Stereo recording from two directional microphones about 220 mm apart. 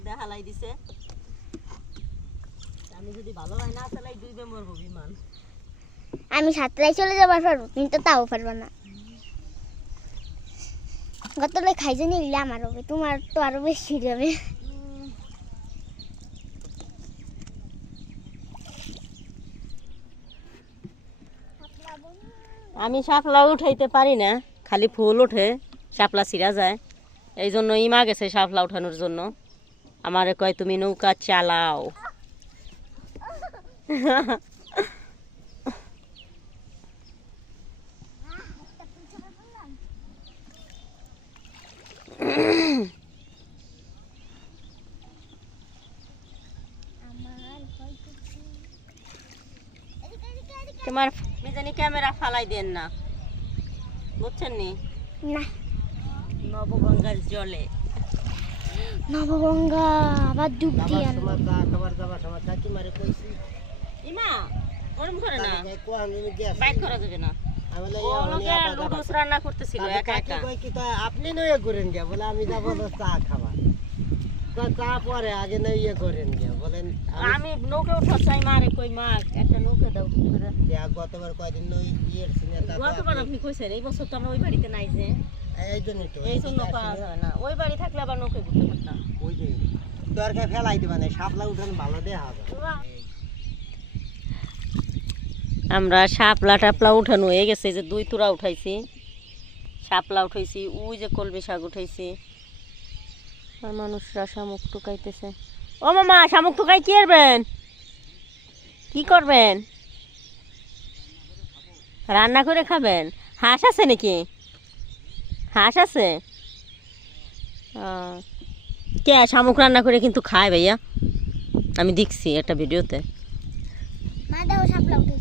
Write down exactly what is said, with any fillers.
দেখালাই দিছে আমি যদি ভালো হয় না চালাই দুইবে মরবো বিমান আমি সাতটায় চলে যাবার পারবো কিন্তু তাও পারবো না গতলে খাইছে নিলে আমার হবে তোমার তো আরো বেশি হবে আমি শাপলা উঠাইতে পারি না খালি ফুল ওঠে শাপলা ছিঁড়া যায় এই জন্য ইমা গেছে শাপলা উঠানোর জন্য আমারে কয় তুমি নৌকা চালাও তোমার মেজানি ক্যামেরা ফালাই দেন না বুঝছেন নি না নবগঙ্গার জলে নবগঙ্গা আবার ডুব দিয়ে তোমার দা খাবার দাবার খাবার কাকি মারে কইছি ইমা গরম করে না কো আমি গ্যাস বাইক করা যাবে না আমি লগে লুডুস রান্না করতেছিল একা একা কই কি তো আপনি নয় করেন গে বলে আমি যাব চা খাবার তো চা পরে আগে না ইয়ে করেন গে বলেন আমি নৌকা উঠা চাই মারে কই মা একটা নৌকা দাও করে দেয়া গতবার কয়দিন নই ইয়ের সিনে তা গতবার আপনি কইছেন এই বছর তো আমরা ওই বাড়িতে নাই যে এই জন্য তো এই জন্য পাওয়া যায় না ওই বাড়ি থাকলে আবার নৌকা ঘুরতে পারতাম ওই যে দরকার ফেলাই দিবা না শাপলা উঠান ভালো দেয়া হবে আমরা শাপলা টাপলা উঠানো হয়ে গেছে যে দুই তুরা উঠাইছি শাপলা উঠাইছি ওই যে কলমি শাক উঠাইছি আর মানুষরা শামুক টুকাইতেছে ও মামা শামুক টুকাই কি করবেন কি করবেন রান্না করে খাবেন হাঁস আছে নাকি হাঁস আছে কে শামুক রান্না করে কিন্তু খায় ভাইয়া আমি দেখছি একটা ভিডিওতে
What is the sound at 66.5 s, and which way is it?
Speech, 40° right (ahead or behind).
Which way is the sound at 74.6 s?
5° right (ahead or behind).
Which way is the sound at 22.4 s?
20° left (ahead or behind).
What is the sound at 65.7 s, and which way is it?
Speech, 40° left (ahead or behind).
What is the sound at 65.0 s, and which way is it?
Speech, 50° right (ahead or behind).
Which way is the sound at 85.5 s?
50° left (ahead or behind).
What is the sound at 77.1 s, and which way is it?
Speech, centre (ahead or behind).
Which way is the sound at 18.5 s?
30° left (ahead or behind).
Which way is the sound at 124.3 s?
45° left (ahead or behind).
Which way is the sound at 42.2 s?
10° left (ahead or behind).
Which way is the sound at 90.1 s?
10° right (ahead or behind).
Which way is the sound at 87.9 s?
5° right (ahead or behind).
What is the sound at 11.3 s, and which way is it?
A woman's voice, centre (ahead or behind).